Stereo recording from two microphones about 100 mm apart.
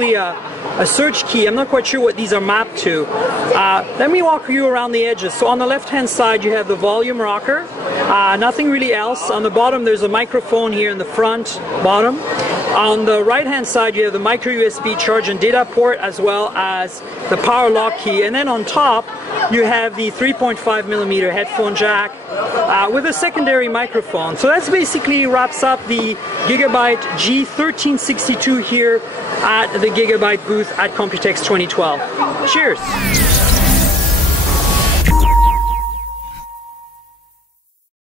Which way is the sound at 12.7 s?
15° right (ahead or behind).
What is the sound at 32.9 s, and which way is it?
Music, centre (ahead or behind).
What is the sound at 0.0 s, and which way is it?
A man's voice, 25° right (ahead or behind).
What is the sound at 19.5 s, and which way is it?
Speech, 25° right (ahead or behind).